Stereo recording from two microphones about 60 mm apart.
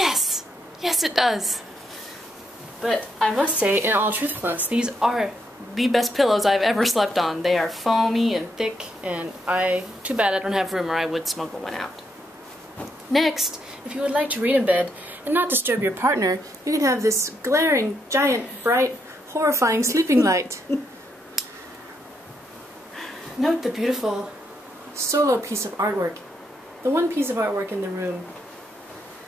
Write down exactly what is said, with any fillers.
Yes! Yes, it does. But I must say, in all truthfulness, these are the best pillows I've ever slept on. They are foamy and thick, and I... too bad I don't have room or I would smuggle one out. Next, if you would like to read in bed and not disturb your partner, you can have this glaring, giant, bright, horrifying sleeping light. Note the beautiful solo piece of artwork. The one piece of artwork in the room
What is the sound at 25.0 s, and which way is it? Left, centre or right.
A woman's voice, right.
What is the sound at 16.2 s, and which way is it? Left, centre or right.
A woman's voice, right.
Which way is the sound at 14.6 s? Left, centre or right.
Right.